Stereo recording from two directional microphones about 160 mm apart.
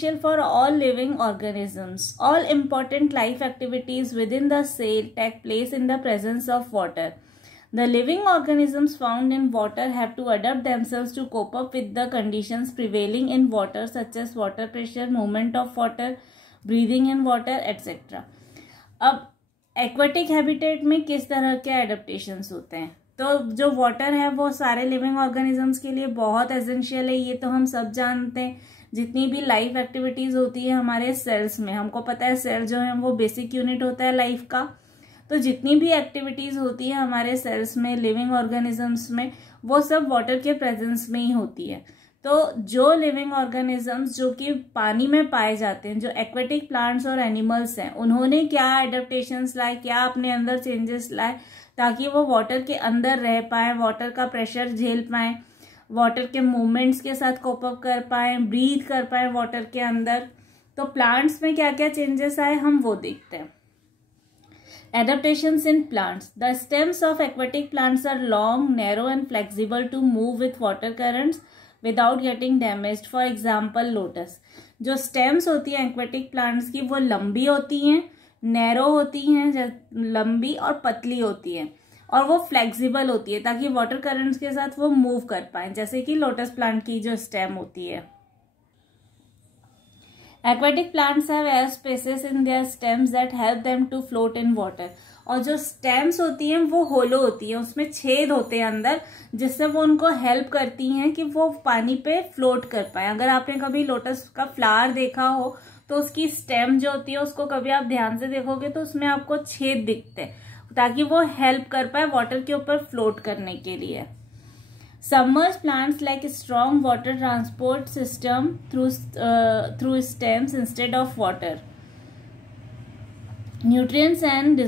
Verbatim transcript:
for all living organisms. All important life activities within the cell take place in the presence of water. The living organisms found in water have to adapt themselves to cope up with the conditions prevailing in water, such as water pressure, movement of water, breathing in water, et cetera. अब aquatic habitat में किस तरह के adaptations होते हैं? तो जो water है वो सारे लिविंग ऑर्गेनिजम्स के लिए बहुत एसेंशियल है, ये तो हम सब जानते हैं। जितनी भी लाइफ एक्टिविटीज होती है हमारे सेल्स में, हमको पता है सेल जो है वो बेसिक यूनिट होता है लाइफ का, तो जितनी भी एक्टिविटीज होती है हमारे सेल्स में, लिविंग ऑर्गेनिजम्स में, वो सब वाटर के प्रेजेंस में ही होती है। तो जो लिविंग ऑर्गेनिजम्स जो कि पानी में पाए जाते हैं, जो एक्वेटिक प्लांट्स और एनिमल्स हैं, उन्होंने क्या एडेप्टेशंस लाए, क्या अपने अंदर चेंजेस लाए ताकि वो वाटर के अंदर रह पाए, वाटर का प्रेशर झेल पाए, वाटर के मूवमेंट्स के साथ कोप अप कर पाए, ब्रीथ कर पाए वाटर के अंदर। तो प्लांट्स में क्या क्या चेंजेस आए हम वो देखते हैं। Adaptations in plants. The stems of aquatic plants are long, narrow and flexible to move with water currents without getting damaged. For example, lotus. जो stems होती हैं aquatic plants की वो लंबी होती हैं, narrow होती हैं, लंबी और पतली होती हैं, और वो flexible होती है ताकि water currents के साथ वो move कर पाएं, जैसे कि lotus plant की जो stem होती है। Aquatic plants have air spaces in their stems that help them to float in water. और जो stems होती हैं वो होलो होती हैं, उसमें छेद होते हैं अंदर, जिससे वो उनको हेल्प करती हैं कि वो पानी पे फ्लोट कर पाए। अगर आपने कभी लोटस का फ्लावर देखा हो तो उसकी स्टेम जो होती है उसको कभी आप ध्यान से देखोगे तो उसमें आपको छेद दिखते हैं ताकि वो हेल्प कर पाए वाटर के ऊपर फ्लोट करने के लिए। Submerged plants like strong water transport system through uh, through stems instead of water. Nutrients and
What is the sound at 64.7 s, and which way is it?
A woman's voice, 25° left (ahead or behind).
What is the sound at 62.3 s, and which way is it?
A woman's voice, 20° left (ahead or behind).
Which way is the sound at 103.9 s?
20° left (ahead or behind).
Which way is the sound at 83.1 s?
20° left (ahead or behind).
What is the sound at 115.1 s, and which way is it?
A woman's voice, 25° left (ahead or behind).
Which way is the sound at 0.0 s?
25° left (ahead or behind).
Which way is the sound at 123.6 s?
25° left (ahead or behind).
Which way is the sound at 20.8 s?
25° left (ahead or behind).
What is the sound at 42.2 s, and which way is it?
A woman's voice, 20° left (ahead or behind).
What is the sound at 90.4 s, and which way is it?
A woman's voice, 30° left (ahead or behind).